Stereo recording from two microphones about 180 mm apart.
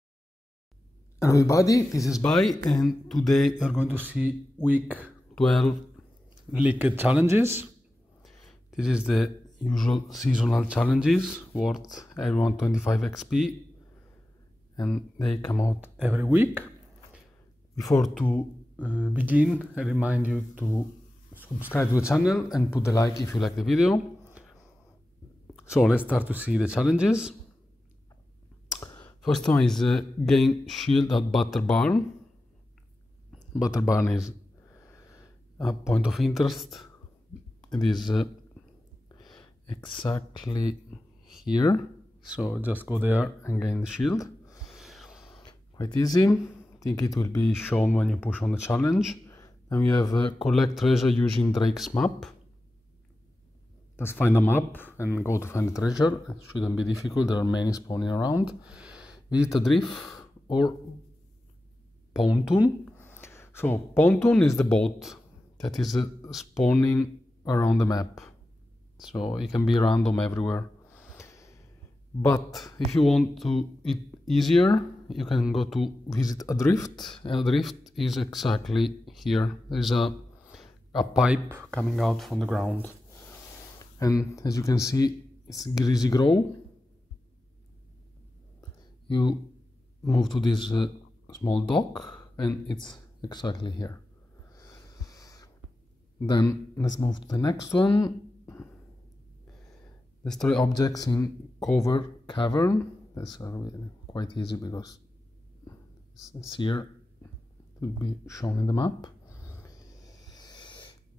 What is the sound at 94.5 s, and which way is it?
Wheeze, 20° left (ahead or behind).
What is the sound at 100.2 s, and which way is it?
Speech, 5° left (ahead or behind).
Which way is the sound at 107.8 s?
20° left (ahead or behind).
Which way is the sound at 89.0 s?
25° left (ahead or behind).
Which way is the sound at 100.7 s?
20° left (ahead or behind).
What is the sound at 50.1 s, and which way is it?
Speech, centre (ahead or behind).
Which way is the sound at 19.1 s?
10° right (ahead or behind).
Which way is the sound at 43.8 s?
5° right (ahead or behind).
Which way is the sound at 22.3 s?
5° right (ahead or behind).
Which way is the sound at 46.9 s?
20° left (ahead or behind).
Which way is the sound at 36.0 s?
Centre (ahead or behind).